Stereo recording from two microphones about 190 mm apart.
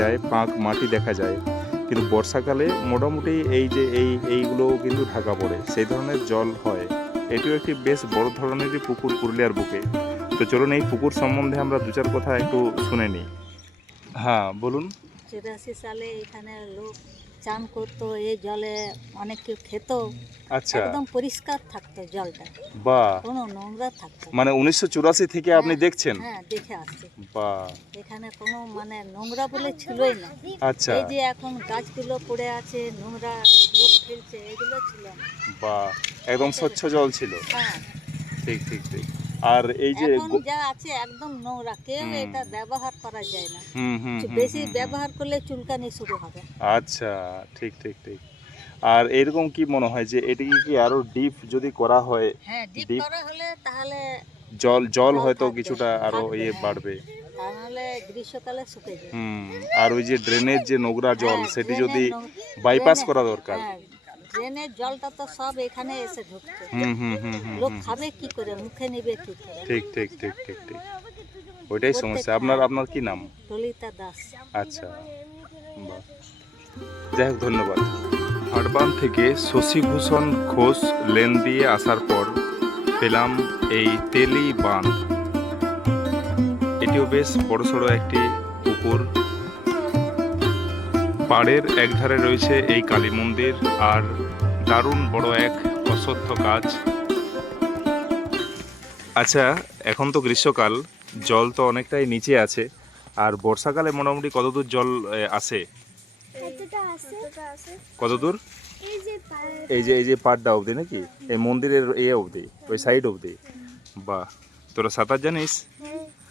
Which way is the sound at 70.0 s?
Centre (ahead or behind).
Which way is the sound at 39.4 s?
5° left (ahead or behind).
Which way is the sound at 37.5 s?
15° right (ahead or behind).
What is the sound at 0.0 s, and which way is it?
Speech, centre (ahead or behind).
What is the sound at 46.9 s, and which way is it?
Speech, centre (ahead or behind).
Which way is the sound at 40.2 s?
Centre (ahead or behind).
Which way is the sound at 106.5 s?
35° right (ahead or behind).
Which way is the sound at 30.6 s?
Centre (ahead or behind).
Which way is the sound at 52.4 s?
50° right (ahead or behind).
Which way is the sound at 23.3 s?
Centre (ahead or behind).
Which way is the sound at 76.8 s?
5° right (ahead or behind).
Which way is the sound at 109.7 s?
15° right (ahead or behind).